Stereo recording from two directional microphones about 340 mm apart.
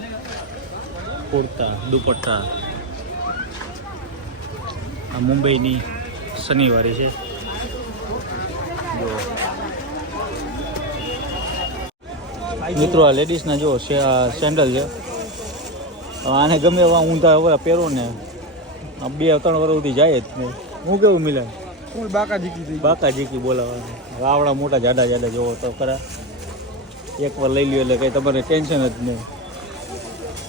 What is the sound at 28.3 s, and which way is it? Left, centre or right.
Speech, right.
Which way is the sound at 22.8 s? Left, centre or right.
Right.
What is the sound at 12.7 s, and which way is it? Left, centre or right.
Speech, centre.